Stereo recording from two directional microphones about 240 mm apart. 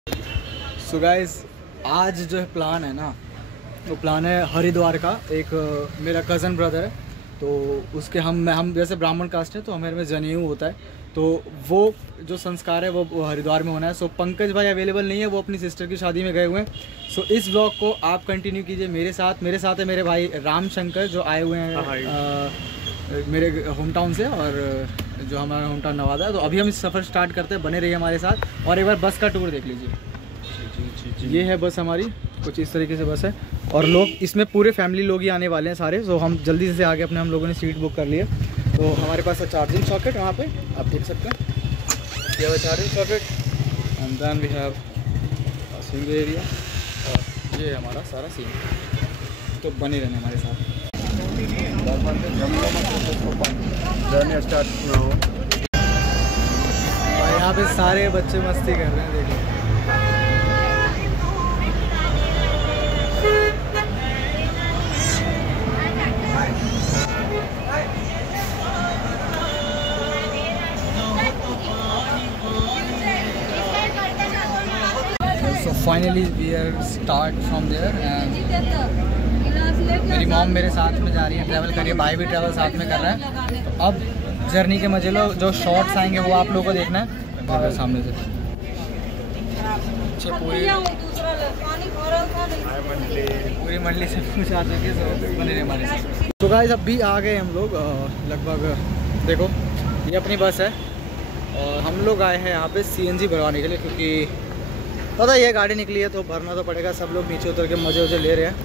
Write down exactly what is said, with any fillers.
So guys, आज जो है प्लान है ना, वो प्लान है हरिद्वार का। एक मेरा कज़न ब्रदर है, तो उसके हम हम जैसे ब्राह्मण कास्ट है तो हमारे में जनेऊ होता है, तो वो जो संस्कार है वो हरिद्वार में होना है। सो पंकज भाई अवेलेबल नहीं है, वो अपनी सिस्टर की शादी में गए हुए हैं। सो इस ब्लॉग को आप कंटिन्यू कीजिए मेरे साथ। मेरे साथ है मेरे भाई राम शंकर जो आए हुए हैं आ, मेरे होम टाउन से, और जो हमारा होम टाउन नवादा है। तो अभी हम इस सफ़र स्टार्ट करते हैं, बने रहिए हमारे साथ। और एक बार बस का टूर देख लीजिए। जी, जी, जी। ये है बस हमारी, कुछ इस तरीके से बस है, और लोग इसमें पूरे फैमिली लोग ही आने वाले हैं सारे। तो हम जल्दी से आगे अपने हम लोगों ने सीट बुक कर लिए। तो हमारे पास है चार्जिंग सॉकेट, वहाँ पे आप देख सकते हैं, ये है charging socket, and then we have Singh area, और ये है हमारा सारा सीन। तो बने रहने हमारे साथ। और यहाँ पे सारे बच्चे मस्ती कर रहे हैं, देखिए। So finally we are start from there, and मेरी मॉम मेरे साथ में जा रही है, ट्रैवल कर रही है, भाई भी ट्रैवल साथ में कर रहा है। तो अब जर्नी के मजे लो, जो शॉर्ट्स आएंगे वो आप लोगों को देखना है। और सामने से पूरी पूरी मंडली से कुछ आ चुके, सो बने रहे हमारे साथ। तो गाइस अभी आ गए हम लोग, लगभग देखो ये अपनी बस है, और हम लोग आए हैं यहाँ पे सीएनजी भरवाने के लिए, क्योंकि पता ये गाड़ी निकली है तो भरना तो पड़ेगा। सब लोग नीचे उतर के मज़े वज़े ले रहे हैं।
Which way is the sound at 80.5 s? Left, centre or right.
Centre.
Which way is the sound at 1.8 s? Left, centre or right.
Right.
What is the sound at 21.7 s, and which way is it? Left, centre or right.
Speech, right.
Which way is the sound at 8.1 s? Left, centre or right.
Right.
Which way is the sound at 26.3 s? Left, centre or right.
Right.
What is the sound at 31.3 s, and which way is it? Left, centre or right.
Speech, right.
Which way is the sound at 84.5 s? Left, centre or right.
Centre.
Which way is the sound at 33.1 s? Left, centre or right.
Right.